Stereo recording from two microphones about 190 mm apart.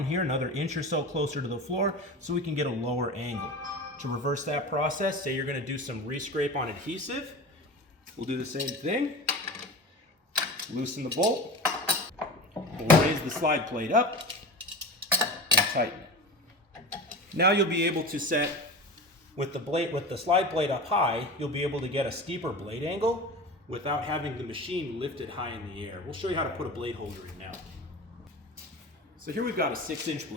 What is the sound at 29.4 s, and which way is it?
Speech, 50° right (ahead or behind).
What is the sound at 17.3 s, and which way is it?
A man's voice, 60° right (ahead or behind).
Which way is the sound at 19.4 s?
35° right (ahead or behind).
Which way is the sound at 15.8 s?
50° right (ahead or behind).